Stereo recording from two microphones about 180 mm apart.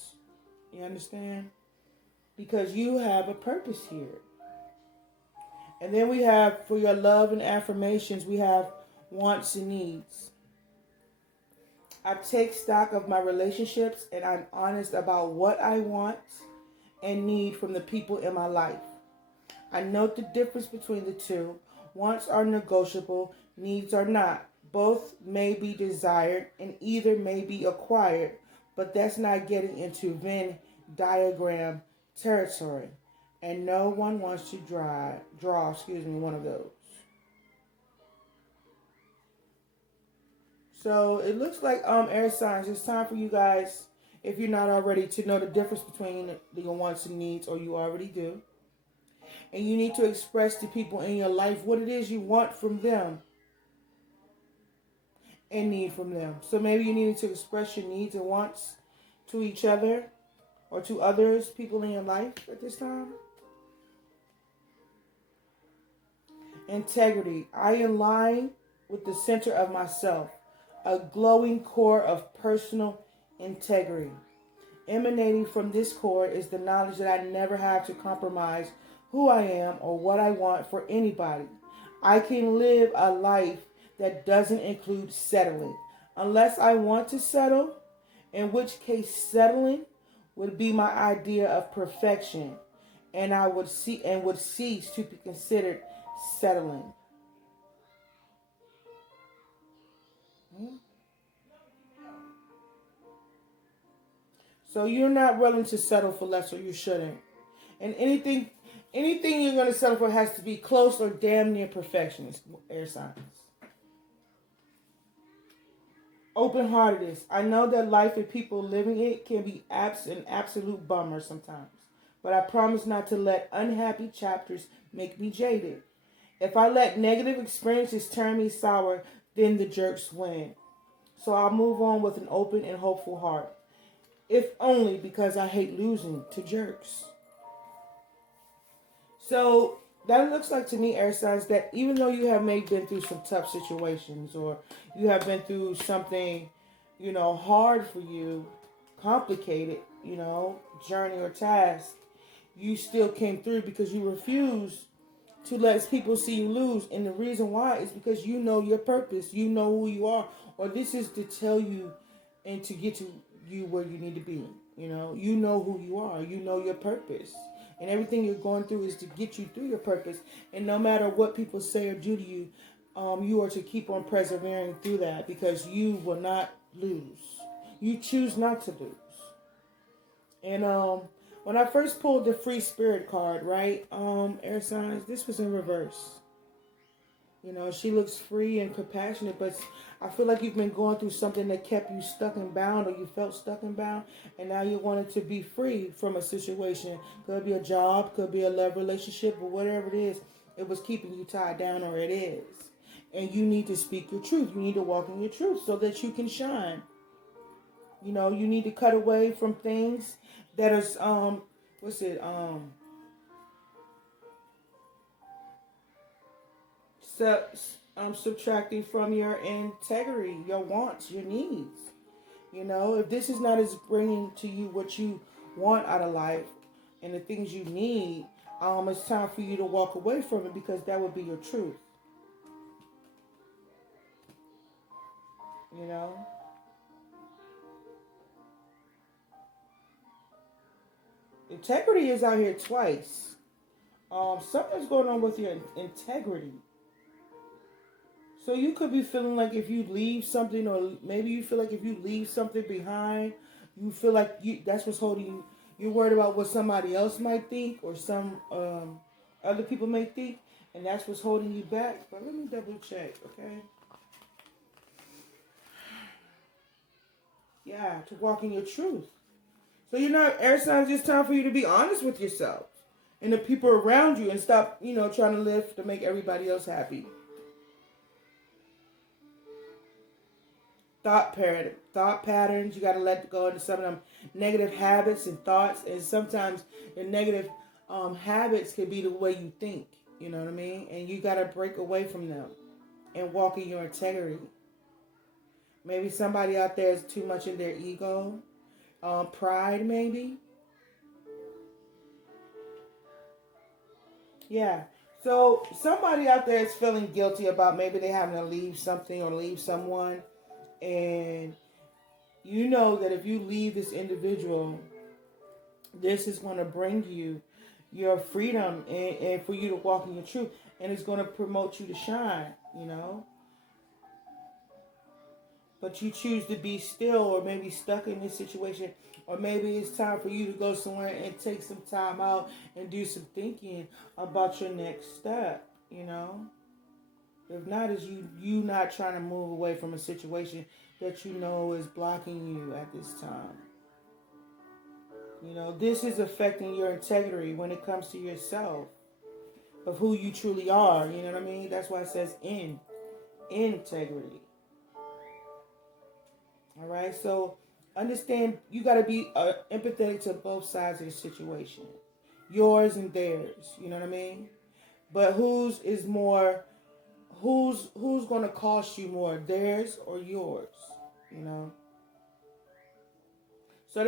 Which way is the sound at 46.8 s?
35° left (ahead or behind).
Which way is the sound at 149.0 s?
30° left (ahead or behind).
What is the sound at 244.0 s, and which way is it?
Speech, 30° left (ahead or behind).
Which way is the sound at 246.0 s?
35° left (ahead or behind).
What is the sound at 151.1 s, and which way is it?
Speech, 35° left (ahead or behind).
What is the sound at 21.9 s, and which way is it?
Speech, 35° left (ahead or behind).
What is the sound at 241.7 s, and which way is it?
Speech, 35° left (ahead or behind).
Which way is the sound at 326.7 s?
35° left (ahead or behind).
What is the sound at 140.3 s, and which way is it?
Speech, 30° left (ahead or behind).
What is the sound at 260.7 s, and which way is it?
Speech, 30° left (ahead or behind).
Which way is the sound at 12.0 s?
35° left (ahead or behind).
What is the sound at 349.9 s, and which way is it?
Speech, 35° left (ahead or behind).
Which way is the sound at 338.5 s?
40° left (ahead or behind).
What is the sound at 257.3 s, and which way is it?
Speech, 30° left (ahead or behind).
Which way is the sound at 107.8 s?
30° left (ahead or behind).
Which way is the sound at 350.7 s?
35° left (ahead or behind).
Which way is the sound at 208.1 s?
30° left (ahead or behind).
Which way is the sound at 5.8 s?
35° left (ahead or behind).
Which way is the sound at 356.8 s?
35° left (ahead or behind).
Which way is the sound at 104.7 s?
30° left (ahead or behind).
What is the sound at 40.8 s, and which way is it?
Speech, 35° left (ahead or behind).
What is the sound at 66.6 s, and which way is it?
Speech, 35° left (ahead or behind).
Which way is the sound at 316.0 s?
30° left (ahead or behind).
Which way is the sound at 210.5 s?
40° left (ahead or behind).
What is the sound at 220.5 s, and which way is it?
Speech, 35° left (ahead or behind).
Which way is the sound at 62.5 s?
55° left (ahead or behind).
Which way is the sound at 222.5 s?
35° left (ahead or behind).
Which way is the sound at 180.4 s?
30° left (ahead or behind).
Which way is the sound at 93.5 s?
30° left (ahead or behind).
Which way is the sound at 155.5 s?
35° left (ahead or behind).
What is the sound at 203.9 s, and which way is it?
Speech, 30° left (ahead or behind).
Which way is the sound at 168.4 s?
35° left (ahead or behind).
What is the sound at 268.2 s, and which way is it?
Speech, 40° left (ahead or behind).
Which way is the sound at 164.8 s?
35° left (ahead or behind).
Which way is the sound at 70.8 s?
30° left (ahead or behind).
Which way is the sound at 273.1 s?
40° left (ahead or behind).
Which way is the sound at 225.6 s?
35° left (ahead or behind).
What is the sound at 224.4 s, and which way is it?
Music, 25° left (ahead or behind).